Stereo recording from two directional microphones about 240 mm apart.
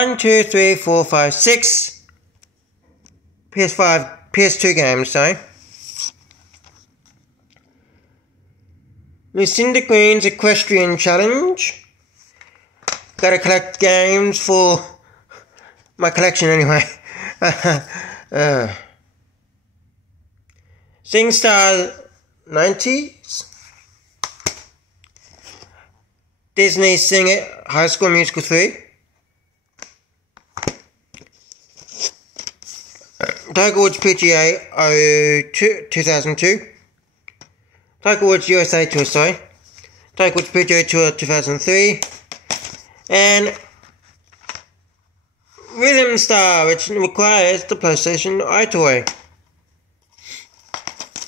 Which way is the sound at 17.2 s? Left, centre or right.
Centre.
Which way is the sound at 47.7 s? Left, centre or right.
Left.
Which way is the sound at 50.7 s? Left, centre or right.
Centre.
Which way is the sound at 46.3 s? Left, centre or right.
Left.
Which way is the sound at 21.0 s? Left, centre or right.
Centre.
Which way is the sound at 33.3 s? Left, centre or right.
Centre.